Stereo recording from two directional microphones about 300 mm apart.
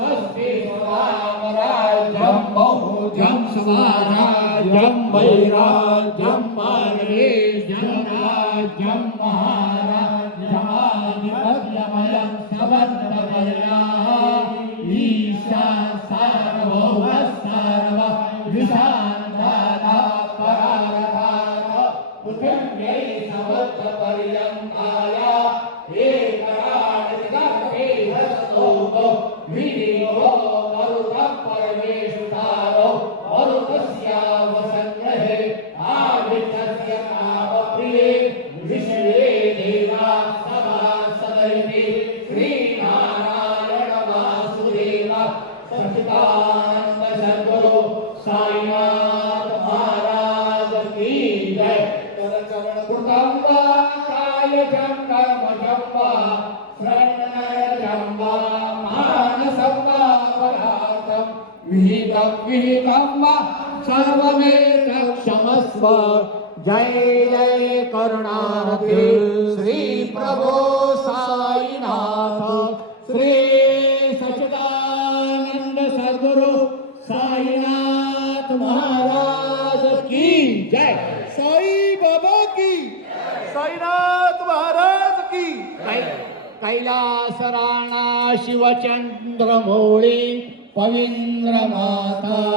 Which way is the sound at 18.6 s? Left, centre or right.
Left.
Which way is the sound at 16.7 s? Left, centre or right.
Left.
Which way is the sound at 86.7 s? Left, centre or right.
Centre.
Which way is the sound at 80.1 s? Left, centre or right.
Left.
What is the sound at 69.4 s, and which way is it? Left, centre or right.
Mantra, centre.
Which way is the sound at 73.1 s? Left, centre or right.
Centre.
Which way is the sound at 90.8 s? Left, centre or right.
Centre.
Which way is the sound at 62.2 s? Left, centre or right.
Left.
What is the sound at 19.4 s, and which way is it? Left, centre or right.
Chant, left.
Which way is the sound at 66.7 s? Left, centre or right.
Centre.